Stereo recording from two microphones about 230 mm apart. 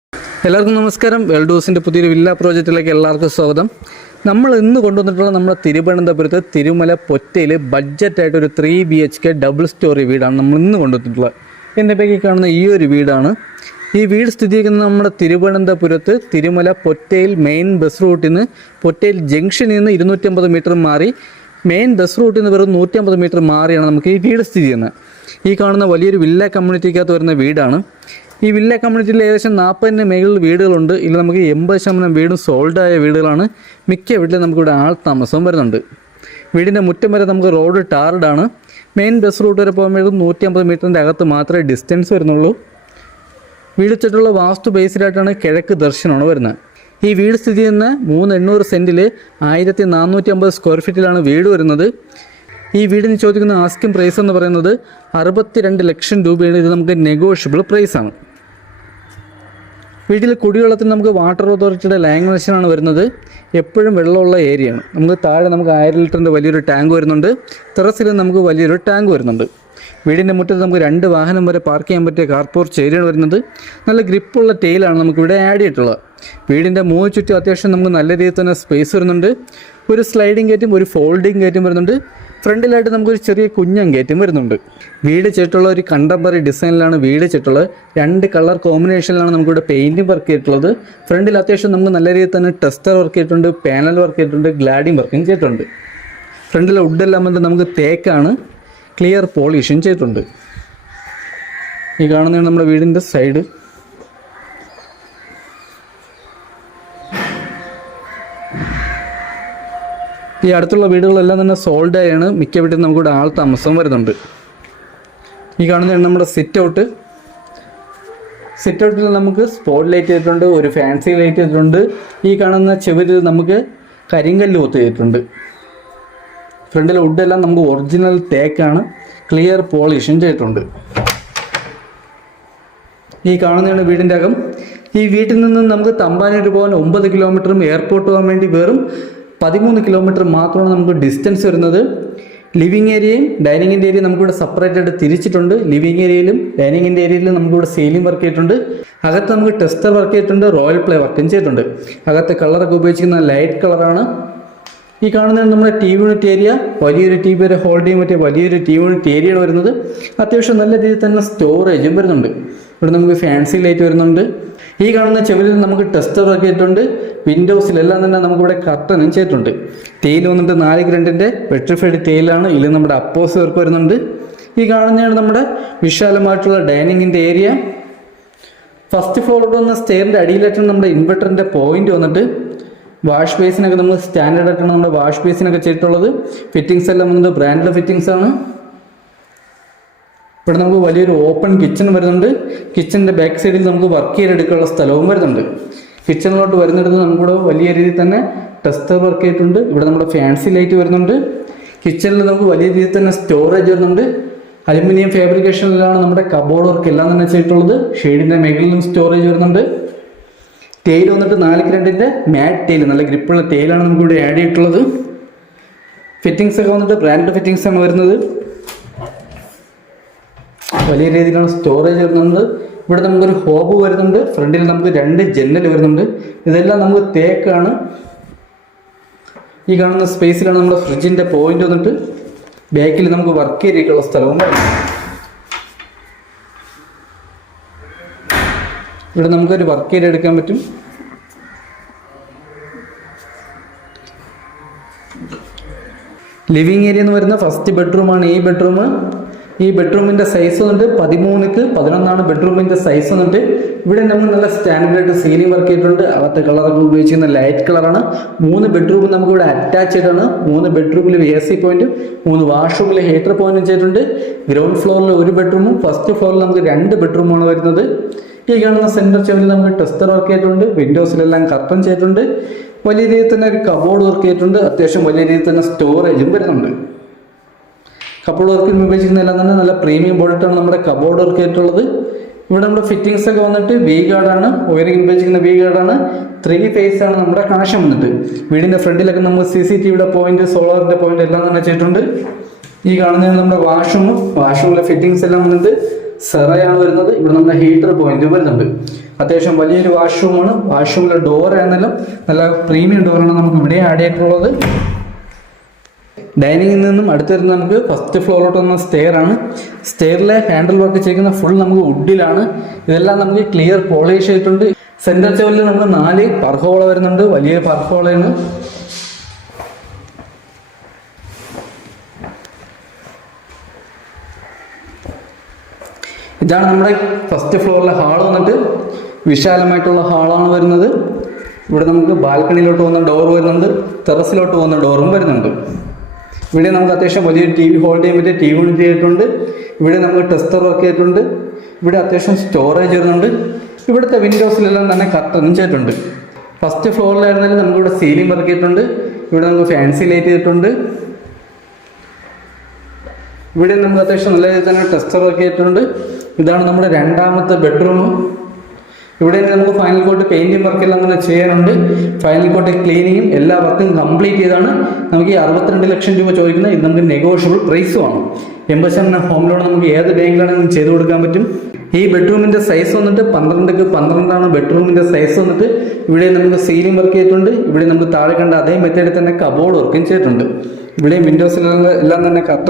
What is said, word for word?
എല്ലാവർക്കും നമസ്കാരം. വേൾഡ് ഹൗസിൻ്റെ പുതിയൊരു വില്ല പ്രോജക്റ്റിലേക്ക് എല്ലാവർക്കും സ്വാഗതം. നമ്മൾ ഇന്ന് കൊണ്ടുവന്നിട്ടുള്ള നമ്മുടെ തിരുവനന്തപുരത്ത് Thirumala Pottayil ബഡ്ജറ്റായിട്ടൊരു three B H K double storey വീടാണ് നമ്മൾ ഇന്ന് കൊണ്ടുവന്നിട്ടുള്ളത്. എൻ്റെ പേരിൽ കാണുന്ന ഈ ഒരു വീടാണ്. ഈ വീട് സ്ഥിതി ചെയ്യുന്നത് നമ്മുടെ തിരുവനന്തപുരത്ത് തിരുമല പൊറ്റയിൽ മെയിൻ ബസ് റൂട്ടിൽ നിന്ന് പൊറ്റയിൽ ജംഗ്ഷനിൽ നിന്ന് ഇരുന്നൂറ്റമ്പത് മീറ്റർ മാറി മെയിൻ ബസ് റൂട്ടിൽ നിന്ന് വെറും നൂറ്റമ്പത് മീറ്റർ മാറിയാണ് നമുക്ക് ഈ വീട് സ്ഥിതി ചെയ്യുന്നത്. ഈ കാണുന്ന വലിയൊരു വില്ല കമ്മ്യൂണിറ്റിക്കകത്ത് വരുന്ന വീടാണ്. ഈ വില്ല കമ്മ്യൂണിറ്റിയിൽ ഏകദേശം നാൽപ്പതിന് മേളിൽ വീടുകളുണ്ട്. ഇതിൽ നമുക്ക് എൺപത് ശതമാനം വീടും സോൾഡായ വീടുകളാണ്. മിക്ക വീട്ടിലും നമുക്കിവിടെ ആൾ താമസവും വരുന്നുണ്ട്. വീടിൻ്റെ മുറ്റം വരെ നമുക്ക് റോഡ് ടാർഡാണ്. മെയിൻ ബസ് റൂട്ട് വരെ പോകുമ്പോഴും നൂറ്റി അമ്പത് മീറ്ററിൻ്റെ അകത്ത് മാത്രമേ ഡിസ്റ്റൻസ് വരുന്നുള്ളൂ. വീട് ചുറ്റുള്ള വാസ്തു ബേസ്ഡായിട്ടാണ് കിഴക്ക് ദർശനമാണ് വരുന്നത്. ഈ വീട് സ്ഥിതി ചെയ്യുന്ന മൂന്ന് എണ്ണൂറ് സെൻറ്റിൽ ആയിരത്തി നാനൂറ്റി അമ്പത് സ്ക്വയർ ഫീറ്റിലാണ് വീട് വരുന്നത്. ഈ വീടിന് ചോദിക്കുന്ന ആസ്കിംഗ് പ്രൈസ് എന്ന് പറയുന്നത് അറുപത്തി രണ്ട് ലക്ഷം രൂപയാണ്. ഇത് നമുക്ക് നെഗോഷ്യബിൾ പ്രൈസാണ്. വീട്ടിൽ കുടിവെള്ളത്തിന് നമുക്ക് വാട്ടർ അതോറിറ്റിയുടെ ലൈൻ കണക്ഷനാണ് വരുന്നത്. എപ്പോഴും വെള്ളമുള്ള ഏരിയയാണ്. നമുക്ക് താഴെ നമുക്ക് ആയിരം ലിറ്ററിൻ്റെ വലിയൊരു ടാങ്ക് വരുന്നുണ്ട്. ടെറസിൽ നമുക്ക് വലിയൊരു ടാങ്ക് വരുന്നുണ്ട്. വീടിൻ്റെ മുറ്റത്ത് നമുക്ക് രണ്ട് വാഹനം വരെ പാർക്ക് ചെയ്യാൻ പറ്റിയ കാർ പോർച്ച് ഏരിയയാണ് വരുന്നത്. നല്ല ഗ്രിപ്പുള്ള ടെയിലാണ് നമുക്കിവിടെ ആഡ് ചെയ്തിട്ടുള്ളത്. വീടിൻ്റെ മൂന്ന് ചുറ്റും അത്യാവശ്യം നമുക്ക് നല്ല രീതിയിൽ തന്നെ സ്പേസ് വരുന്നുണ്ട്. ഒരു സ്ലൈഡിങ് ഗേറ്റും ഒരു ഫോൾഡിങ് ഗേറ്റും വരുന്നുണ്ട്. ഫ്രണ്ടിലായിട്ട് നമുക്കൊരു ചെറിയ കുഞ്ഞൻ ഗേറ്റും വരുന്നുണ്ട്. വീട് ചെയ്തിട്ടുള്ള ഒരു കണ്ടംപററി ഡിസൈനിലാണ് വീട് ചെയ്തിട്ടുള്ളത്. രണ്ട് കളർ കോമ്പിനേഷനിലാണ് നമുക്കിവിടെ പെയിൻറ്റിങ് വർക്ക് ചെയ്തിട്ടുള്ളത്. ഫ്രണ്ടിൽ അത്യാവശ്യം നമുക്ക് നല്ല രീതിയിൽ തന്നെ ടെസ്റ്റർ വർക്ക് ചെയ്തിട്ടുണ്ട്, പാനൽ വർക്ക് ചെയ്തിട്ടുണ്ട്, ഗ്ലാഡിങ് വർക്കും ചെയ്തിട്ടുണ്ട്. ഫ്രണ്ടിലെ വുഡെല്ലാം വന്നിട്ട് നമുക്ക് തേക്കാണ്. ക്ലിയർ പോളിഷും ചെയ്തിട്ടുണ്ട്. ഈ കാണുന്നതാണ് നമ്മുടെ വീടിൻ്റെ സൈഡ്. ഈ അടുത്തുള്ള വീടുകളെല്ലാം തന്നെ സോൾഡായാണ്. മിക്ക വീട്ടിൽ നമുക്കിവിടെ ആൾ താമസം വരുന്നുണ്ട്. ഈ കാണുന്നതാണ് നമ്മുടെ സിറ്റ് ഔട്ട്. സിറ്റ് ഔട്ടിൽ നമുക്ക് സ്പോട്ട് ലൈറ്റ് ചെയ്തിട്ടുണ്ട്, ഒരു ഫാൻസി ലൈറ്റ് ചെയ്തിട്ടുണ്ട്. ഈ കാണുന്ന ചുവരിൽ നമുക്ക് കരിങ്കല്ല് കൊത്ത് ചെയ്തിട്ടുണ്ട്. ഫ്രണ്ടിലെ വുഡെല്ലാം നമുക്ക് ഒറിജിനൽ തേക്കാണ്. ക്ലിയർ പോളിഷും ചെയ്തിട്ടുണ്ട്. ഈ കാണുന്നതാണ് വീടിൻ്റെ അകം. ഈ വീട്ടിൽ നിന്ന് നമുക്ക് തമ്പാനൂർ പോകാൻ ഒമ്പത് കിലോമീറ്ററും എയർപോർട്ട് പോകാൻ വേണ്ടി വെറും പതിമൂന്ന് കിലോമീറ്റർ മാത്രമാണ് നമുക്ക് ഡിസ്റ്റൻസ് വരുന്നത്. ലിവിങ് ഏരിയയും ഡൈനിങ്ങിൻ്റെ ഏരിയയും നമുക്കിവിടെ സെപ്പറേറ്റ് ആയിട്ട് തിരിച്ചിട്ടുണ്ട്. ലിവിങ് ഏരിയയിലും ഡൈനിങ്ങിൻ്റെ ഏരിയയിലും നമുക്കിവിടെ സീലിംഗ് വർക്ക് ചെയ്തിട്ടുണ്ട്. അകത്ത് നമുക്ക് ടെസ്റ്റർ വർക്ക് ചെയ്തിട്ടുണ്ട്, റോയൽ പ്ലേ വർക്കും ചെയ്തിട്ടുണ്ട്. അകത്തെ കളറൊക്കെ ഉപയോഗിച്ചിരിക്കുന്ന ലൈറ്റ് കളറാണ്. ഈ കാണുന്നതാണ് നമ്മുടെ ടി വി യൂണിറ്റ് ഏരിയ. വലിയൊരു ടി വി വരെ ഹോൾഡ് ചെയ്യാൻ പറ്റിയ വലിയൊരു ടി വി യൂണിറ്റ് ഏരിയയാണ് വരുന്നത്. അത്യാവശ്യം നല്ല രീതിയിൽ തന്നെ സ്റ്റോറേജും വരുന്നുണ്ട്. ഇവിടെ നമുക്ക് ഫാൻസി ലൈറ്റ് വരുന്നുണ്ട്. ഈ കാണുന്ന ചെവിലിൽ നമുക്ക് ടെസ്റ്റർ വർക്ക് ചെയ്തിട്ടുണ്ട്. വിൻഡോസിലെല്ലാം തന്നെ നമുക്കിവിടെ കർട്ടനും ചെയ്തിട്ടുണ്ട്. ടെയിൽ വന്നിട്ട് നാല് ഗ്രണ്ടിൻ്റെ വെട്രിഫൈഡ് ടെയിലാണ്. ഇതിൽ നമ്മുടെ അപ്പോസ് വർക്ക് വരുന്നുണ്ട്. ഈ കാണുന്നതാണ് നമ്മുടെ വിശാലമായിട്ടുള്ള ഡൈനിങ്ങിൻ്റെ ഏരിയ. ഫസ്റ്റ് ഫ്ലോറിൽ വന്ന സ്റ്റെയറിൻ്റെ അടിയിലായിട്ടാണ് നമ്മുടെ ഇൻവെർട്ടറിൻ്റെ പോയിന്റ് വന്നിട്ട്. വാഷ് ബേസിനൊക്കെ നമ്മൾ സ്റ്റാൻഡേർഡ് ആയിട്ടാണ് നമ്മുടെ വാഷ് ബേസിനൊക്കെ ചെയ്തിട്ടുള്ളത്. ഫിറ്റിങ്സ് എല്ലാം വന്നിട്ട് ബ്രാൻഡിലെ ഫിറ്റിങ്സ് ആണ്. ഇവിടെ നമുക്ക് വലിയൊരു ഓപ്പൺ കിച്ചൺ വരുന്നുണ്ട്. കിച്ചണിൻ്റെ ബാക്ക് സൈഡിൽ നമുക്ക് വർക്ക് ചെയ്തെടുക്കാനുള്ള സ്ഥലവും വരുന്നുണ്ട്. കിച്ചണിലോട്ട് വരുന്നിടത്ത് നമുക്കിവിടെ വലിയ രീതിയിൽ തന്നെ ടെസ്റ്റർ വർക്ക് ചെയ്തിട്ടുണ്ട്. ഇവിടെ നമ്മുടെ ഫാൻസി ലൈറ്റ് വരുന്നുണ്ട്. കിച്ചണിൽ നമുക്ക് വലിയ രീതിയിൽ തന്നെ സ്റ്റോറേജ് വരുന്നുണ്ട്. അലുമിനിയം ഫാബ്രിക്കേഷനിലാണ് നമ്മുടെ കബോർഡ് വർക്ക് എല്ലാം തന്നെ ചെയ്തിട്ടുള്ളത്. ഷെയ്ഡിൻ്റെ മുകളിലും സ്റ്റോറേജ് വരുന്നുണ്ട്. ടെയിൽ വന്നിട്ട് നാലിക്ക് രണ്ടിൻ്റെ മാറ്റ് ടെയിൽ, നല്ല ഗ്രിപ്പുള്ള ടെയിലാണ് നമുക്കിവിടെ ആഡ് ചെയ്തിട്ടുള്ളത്. ഫിറ്റിങ്സ് ഒക്കെ വന്നിട്ട് ബ്രാൻഡ് ഫിറ്റിങ്സ് ആണ് വരുന്നത്. വലിയ രീതിയിലുള്ള സ്റ്റോറേജ് വരുന്നുണ്ട്. ഇവിടെ നമുക്കൊരു ഹോബ് വരുന്നുണ്ട്. ഫ്രണ്ടിൽ നമുക്ക് രണ്ട് ജനൽ വരുന്നുണ്ട്. ഇതെല്ലാം നമുക്ക് തേക്കാണ്. ഈ കാണുന്ന സ്പേസിലാണ് നമ്മുടെ ഫ്രിഡ്ജിൻ്റെ പോയിന്റ് വന്നിട്ട്. ബാക്കിൽ നമുക്ക് വർക്ക് ഏരിയക്കുള്ള സ്ഥലവും വരുന്നുണ്ട്. ഇവിടെ നമുക്കൊരു വർക്ക് ഏരിയ എടുക്കാൻ പറ്റും. ലിവിങ് ഏരിയ എന്ന് പറയുന്ന ഫസ്റ്റ് ബെഡ്റൂമാണ് ഈ ബെഡ്റൂം. ഈ ബെഡ്റൂമിൻ്റെ സൈസ് വന്നിട്ട് പതിമൂന്നിക്ക് പതിനൊന്നാണ് ബെഡ്റൂമിൻ്റെ സൈസ് വന്നിട്ട്. ഇവിടെ നമ്മൾ നല്ല സ്റ്റാൻഡേർഡ് സീലിംഗ് വർക്ക് ചെയ്തിട്ടുണ്ട്. അകത്തെ കളറൊക്കെ ഉപയോഗിച്ചിരുന്ന ലൈറ്റ് കളറാണ്. മൂന്ന് ബെഡ്റൂം നമുക്കിവിടെ അറ്റാച്ച്ഡ് ആണ്. മൂന്ന് ബെഡ്റൂമിൽ എ സി പോയിന്റും മൂന്ന് വാഷ്റൂമിൽ ഹീറ്റർ പോയിന്റും ചെയ്തിട്ടുണ്ട്. ഗ്രൗണ്ട് ഫ്ലോറിൽ ഒരു ബെഡ്റൂമും ഫസ്റ്റ് ഫ്ലോറിൽ നമുക്ക് രണ്ട് ബെഡ്റൂമാണ് വരുന്നത്. ഈ കാണുന്ന സെന്റർ ചെവിൽ നമുക്ക് ടെസ്റ്റർ വർക്ക് ചെയ്തിട്ടുണ്ട്. വിൻഡോസിലെല്ലാം കർട്ടൻ ചെയ്തിട്ടുണ്ട്. വലിയ രീതിയിൽ തന്നെ ഒരു കബോർഡ് വർക്ക് ചെയ്തിട്ടുണ്ട്. അത്യാവശ്യം വലിയ രീതിയിൽ തന്നെ സ്റ്റോറേജും വരുന്നുണ്ട്. കബോർഡ് വർക്കിൽ ഉപയോഗിച്ചിരുന്നതെല്ലാം തന്നെ നല്ല പ്രീമിയം ബോൾട്ടാണ് നമ്മുടെ കബോർഡ് വർക്ക് ചെയ്തിട്ടുള്ളത്. ഇവിടെ നമ്മുടെ ഫിറ്റിംഗ്സ് ഒക്കെ വന്നിട്ട് വി ഗാർഡാണ്. വയറിംഗ് ഉപയോഗിച്ചിരിക്കുന്ന വി ഗാർഡാണ്. ത്രീ ഫേസ് ആണ് നമ്മുടെ കണക്ഷൻ വന്നിട്ട്. വീടിന്റെ ഫ്രണ്ടിലൊക്കെ നമുക്ക് സി സി ടി വിയുടെ പോയിന്റ്, സോളാറിന്റെ പോയിന്റ് എല്ലാം തന്നെ ചെയ്തിട്ടുണ്ട്. ഈ കാണുന്നതാണ് നമ്മുടെ വാഷ്റൂമും. വാഷ്റൂമിലെ ഫിറ്റിംഗ്സ് എല്ലാം വന്നിട്ട് സെറയാണ് വരുന്നത്. ഇവിടെ നമ്മുടെ ഹീറ്റർ പോയിന്റ് വരുന്നുണ്ട്. അത്യാവശ്യം വലിയൊരു വാഷ്റൂമാണ്. വാഷ്റൂമിലെ ഡോർ ആണെന്നെല്ലാം നല്ല പ്രീമിയം ഡോറാണ് നമുക്ക് ഇവിടെ ആഡ് ചെയ്തിട്ടുള്ളത്. ഡൈനിങ്ങിൽ നിന്നും അടുത്ത് വരുന്നത് നമുക്ക് ഫസ്റ്റ് ഫ്ലോറിലോട്ട് വന്ന സ്റ്റെയർ ആണ്. സ്റ്റെയറിലെ ഹാൻഡിൽ വർക്ക് ചെയ്യുന്ന ഫുൾ നമുക്ക് വുഡിലാണ്. ഇതെല്ലാം നമുക്ക് ക്ലിയർ പോളിഷ് ചെയ്തിട്ടുണ്ട്. സെന്റർ ചെവലിൽ നമുക്ക് നാല് പർഹോള വരുന്നുണ്ട്. വലിയ പർഹോളയാണ്. ഇതാണ് നമ്മുടെ ഫസ്റ്റ് ഫ്ലോറിലെ ഹാള് വന്നിട്ട്. വിശാലമായിട്ടുള്ള ഹാളാണ് വരുന്നത്. ഇവിടെ നമുക്ക് ബാൽക്കണിയിലോട്ട് പോകുന്ന ഡോർ വരുന്നുണ്ട്. ടെറസിലോട്ട് പോകുന്ന ഡോറും വരുന്നുണ്ട്. ഇവിടെ നമുക്ക് അത്യാവശ്യം വലിയൊരു ടി വി ഹോൾഡ് ചെയ്യാൻ പറ്റിയ ടി വി യൂണിറ്റ് ചെയ്തിട്ടുണ്ട്. ഇവിടെ നമുക്ക് ടെസ്റ്റർ വർക്ക് ചെയ്തിട്ടുണ്ട്. ഇവിടെ അത്യാവശ്യം സ്റ്റോറേജ് വരുന്നുണ്ട്. ഇവിടുത്തെ വിൻഡോസിലെല്ലാം തന്നെ കർട്ടനും ചെയ്തിട്ടുണ്ട്. ഫസ്റ്റ് ഫ്ലോറിലായിരുന്നാലും നമുക്കിവിടെ സീലിംഗ് വർക്ക് ചെയ്തിട്ടുണ്ട്. ഇവിടെ നമുക്ക് ഫാൻസി ലൈറ്റ് ചെയ്തിട്ടുണ്ട്. ഇവിടെ നമുക്ക് അത്യാവശ്യം നല്ല രീതിയിൽ തന്നെ ടെസ്റ്റർ വർക്ക് ചെയ്തിട്ടുണ്ട്. ഇതാണ് നമ്മുടെ രണ്ടാമത്തെ ബെഡ്റൂം. ഇവിടെ നമുക്ക് ഫൈനൽ കോട്ട് പെയിന്റിംഗ് വർക്കെല്ലാം തന്നെ ചെയ്യാനുണ്ട്. ഫൈനൽ കോട്ട് ക്ലീനിങ്ങും എല്ലാ വർക്കും കംപ്ലീറ്റ് ചെയ്താണ് നമുക്ക് ഈ അറുപത്തിരണ്ട് ലക്ഷം രൂപ ചോദിക്കുന്നത്. ഇത് നമുക്ക് നെഗോഷ്യബിൾ പ്രൈസുമാണ്. എൺപത് ശതമാനം ഹോം ലോൺ നമുക്ക് ഏത് ബാങ്കിലാണെങ്കിലും ചെയ്ത് കൊടുക്കാൻ പറ്റും. ഈ ബെഡ്റൂമിന്റെ സൈസ് വന്നിട്ട് പന്ത്രണ്ടക്ക് പന്ത്രണ്ടാണ് ബെഡ്റൂമിന്റെ സൈസ് വന്നിട്ട്. ഇവിടെ നമുക്ക് സീലിംഗ് വർക്ക് ചെയ്തിട്ടുണ്ട്. ഇവിടെ നമുക്ക് താഴെ കണ്ട അതേ മെത്തേഡിൽ തന്നെ കബോർഡ് വർക്കും ചെയ്തിട്ടുണ്ട്. ഇവിടെ വിൻഡോസിലെല്ലാം എല്ലാം തന്നെ കർട്ടൻ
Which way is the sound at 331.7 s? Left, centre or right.
Right.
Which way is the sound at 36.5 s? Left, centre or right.
Right.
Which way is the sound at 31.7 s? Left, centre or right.
Right.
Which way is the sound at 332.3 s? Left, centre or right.
Right.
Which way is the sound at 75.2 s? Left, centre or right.
Right.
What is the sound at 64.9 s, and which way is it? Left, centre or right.
Speech, right.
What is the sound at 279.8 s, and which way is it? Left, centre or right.
A man's voice, right.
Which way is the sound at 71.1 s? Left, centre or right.
Right.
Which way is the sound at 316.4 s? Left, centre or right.
Right.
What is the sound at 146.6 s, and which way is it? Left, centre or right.
A man's voice, right.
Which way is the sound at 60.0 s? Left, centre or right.
Right.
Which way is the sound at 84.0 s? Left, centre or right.
Right.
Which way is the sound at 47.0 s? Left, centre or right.
Right.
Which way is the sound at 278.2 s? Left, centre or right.
Right.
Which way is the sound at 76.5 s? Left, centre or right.
Right.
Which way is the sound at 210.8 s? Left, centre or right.
Right.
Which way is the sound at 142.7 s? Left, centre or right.
Right.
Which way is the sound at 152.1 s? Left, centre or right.
Right.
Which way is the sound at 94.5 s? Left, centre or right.
Right.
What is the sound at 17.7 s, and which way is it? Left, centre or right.
A man's voice, right.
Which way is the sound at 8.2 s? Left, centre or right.
Right.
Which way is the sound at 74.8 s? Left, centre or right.
Right.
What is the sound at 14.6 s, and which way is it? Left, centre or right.
A man's voice, right.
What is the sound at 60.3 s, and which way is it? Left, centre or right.
Speech, right.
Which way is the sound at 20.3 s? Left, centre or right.
Right.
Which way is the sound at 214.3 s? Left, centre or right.
Right.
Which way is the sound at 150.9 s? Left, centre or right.
Right.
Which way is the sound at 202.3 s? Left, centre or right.
Right.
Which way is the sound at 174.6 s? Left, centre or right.
Right.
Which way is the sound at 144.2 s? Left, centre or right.
Right.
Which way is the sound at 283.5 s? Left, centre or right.
Right.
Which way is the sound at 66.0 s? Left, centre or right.
Right.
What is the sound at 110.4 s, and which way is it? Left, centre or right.
Speech, right.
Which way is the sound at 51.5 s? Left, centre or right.
Right.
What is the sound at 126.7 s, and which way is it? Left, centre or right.
A man's voice, right.